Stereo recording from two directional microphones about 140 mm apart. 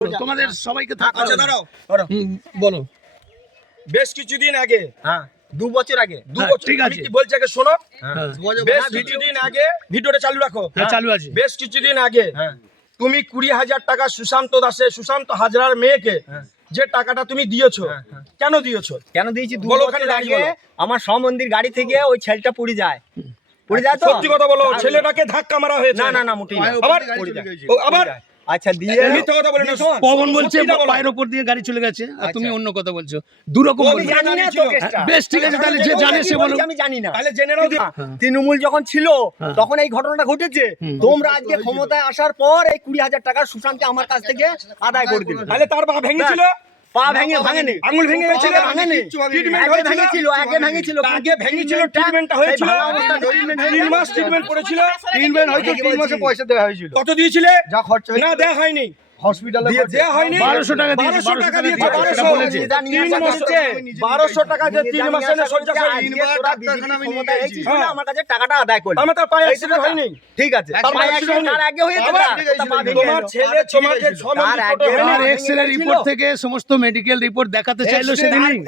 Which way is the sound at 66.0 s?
90° left.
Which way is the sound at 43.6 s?
35° left (ahead or behind).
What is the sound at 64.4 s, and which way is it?
A man's voice, 25° right (ahead or behind).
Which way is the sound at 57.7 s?
20° left (ahead or behind).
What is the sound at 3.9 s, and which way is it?
A man's voice, 90° right.